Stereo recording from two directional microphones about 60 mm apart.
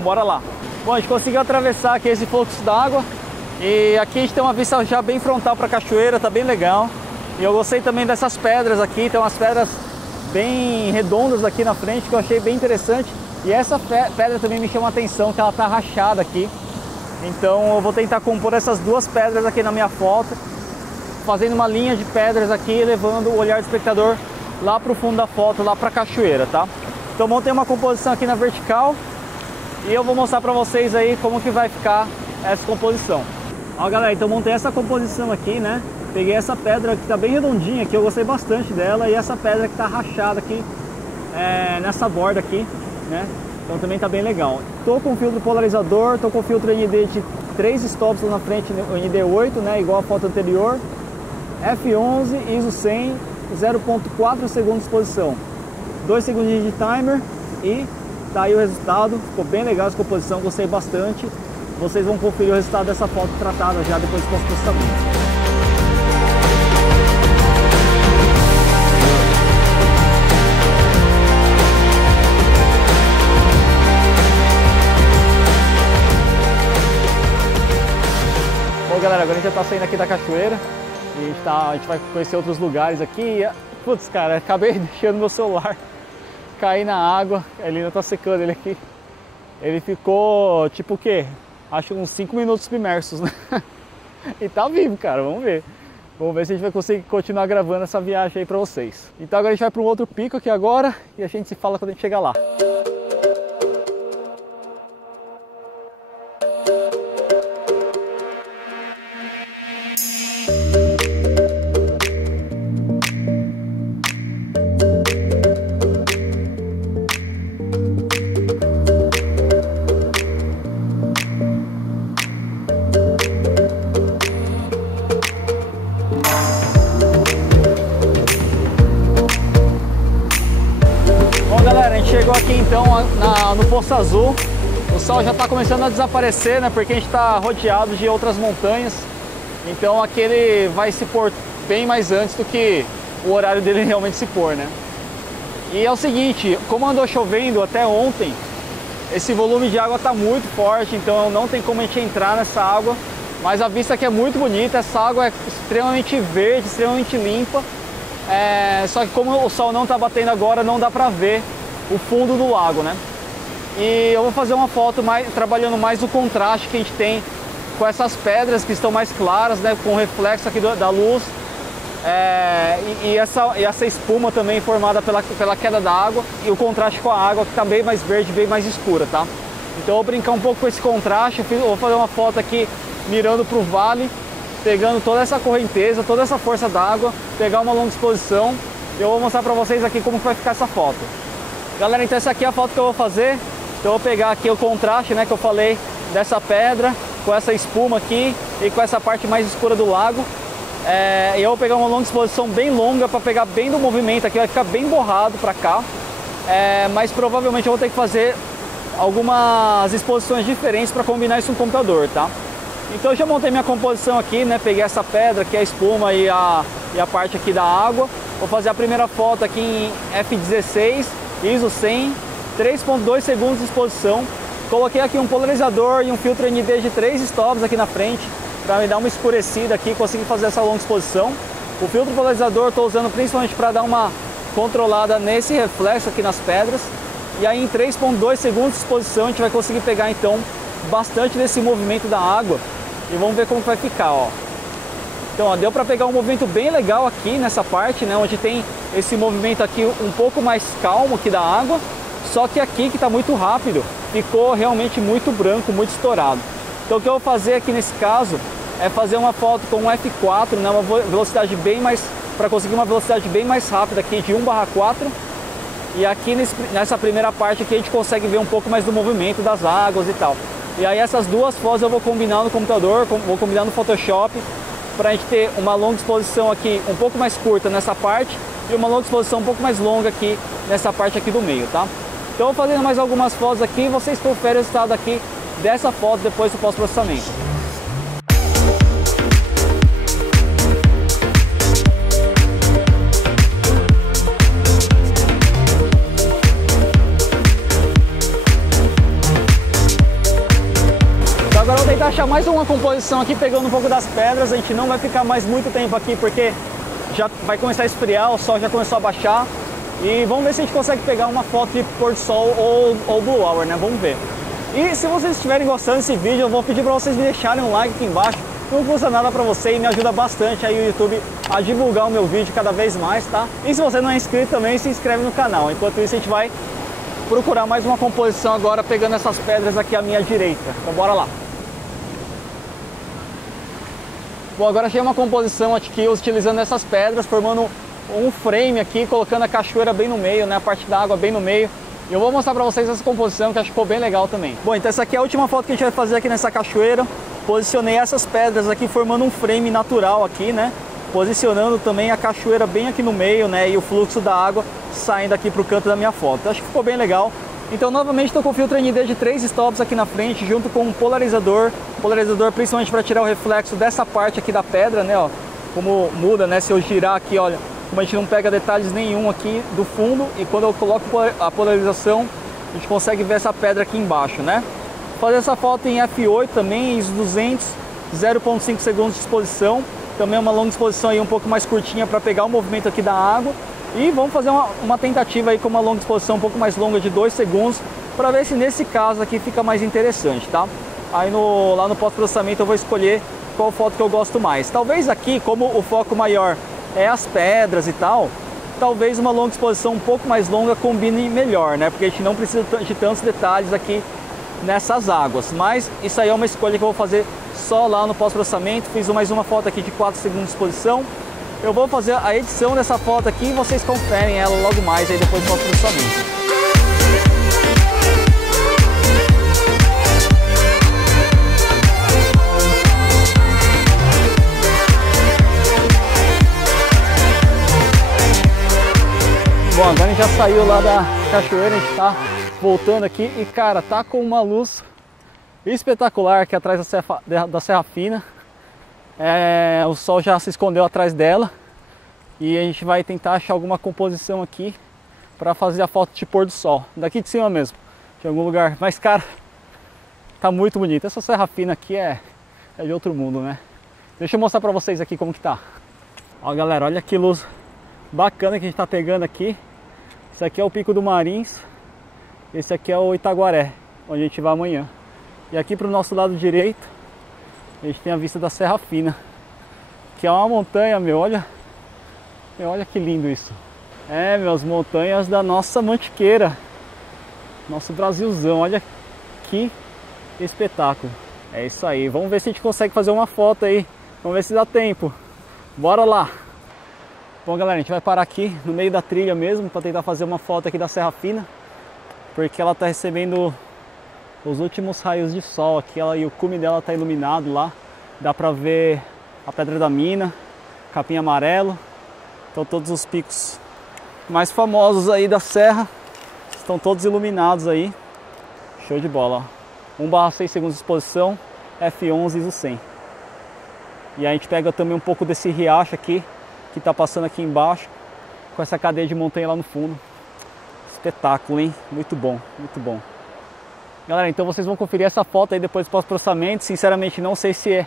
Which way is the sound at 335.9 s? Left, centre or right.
Centre.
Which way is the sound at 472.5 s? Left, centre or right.
Right.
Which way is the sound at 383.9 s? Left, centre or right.
Centre.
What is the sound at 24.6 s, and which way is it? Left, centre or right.
Speech, right.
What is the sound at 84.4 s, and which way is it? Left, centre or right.
Speech, right.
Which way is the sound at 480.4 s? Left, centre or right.
Right.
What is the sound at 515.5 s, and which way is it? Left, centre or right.
Speech, right.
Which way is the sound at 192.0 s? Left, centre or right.
Right.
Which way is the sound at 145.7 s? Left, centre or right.
Centre.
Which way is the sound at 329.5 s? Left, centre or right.
Right.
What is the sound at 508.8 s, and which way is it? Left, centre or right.
Speech, right.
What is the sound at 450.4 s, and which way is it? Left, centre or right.
Speech, right.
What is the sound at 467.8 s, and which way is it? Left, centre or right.
Speech, right.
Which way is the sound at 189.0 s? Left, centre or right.
Right.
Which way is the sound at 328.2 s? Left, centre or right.
Centre.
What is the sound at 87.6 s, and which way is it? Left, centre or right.
Speech, right.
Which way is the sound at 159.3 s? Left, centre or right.
Right.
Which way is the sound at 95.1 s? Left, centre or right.
Right.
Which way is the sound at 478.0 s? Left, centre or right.
Right.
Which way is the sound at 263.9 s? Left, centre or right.
Right.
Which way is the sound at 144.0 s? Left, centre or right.
Centre.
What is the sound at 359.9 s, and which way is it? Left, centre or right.
Speech, centre.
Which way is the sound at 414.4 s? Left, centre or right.
Centre.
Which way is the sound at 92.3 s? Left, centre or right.
Right.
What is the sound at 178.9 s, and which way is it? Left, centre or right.
Speech, centre.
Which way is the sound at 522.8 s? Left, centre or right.
Centre.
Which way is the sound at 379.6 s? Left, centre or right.
Centre.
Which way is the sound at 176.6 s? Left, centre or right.
Right.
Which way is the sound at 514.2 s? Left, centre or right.
Right.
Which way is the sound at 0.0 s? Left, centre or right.
Right.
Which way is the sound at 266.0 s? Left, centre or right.
Right.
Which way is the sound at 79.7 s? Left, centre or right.
Right.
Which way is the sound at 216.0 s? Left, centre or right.
Right.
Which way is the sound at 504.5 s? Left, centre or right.
Right.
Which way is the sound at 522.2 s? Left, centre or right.
Centre.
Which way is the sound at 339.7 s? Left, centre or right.
Right.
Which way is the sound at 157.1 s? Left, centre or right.
Centre.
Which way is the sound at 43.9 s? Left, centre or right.
Right.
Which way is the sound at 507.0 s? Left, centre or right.
Centre.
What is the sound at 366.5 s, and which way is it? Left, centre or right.
Speech, right.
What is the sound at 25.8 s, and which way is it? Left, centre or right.
Speech, centre.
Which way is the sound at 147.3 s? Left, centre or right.
Right.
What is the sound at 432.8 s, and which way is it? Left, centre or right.
Speech, right.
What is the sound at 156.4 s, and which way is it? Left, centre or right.
Speech, right.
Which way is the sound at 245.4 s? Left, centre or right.
Right.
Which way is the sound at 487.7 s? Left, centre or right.
Right.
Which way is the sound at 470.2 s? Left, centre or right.
Right.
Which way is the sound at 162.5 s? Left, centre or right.
Right.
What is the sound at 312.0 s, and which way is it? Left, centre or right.
Speech, right.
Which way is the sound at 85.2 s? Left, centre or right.
Right.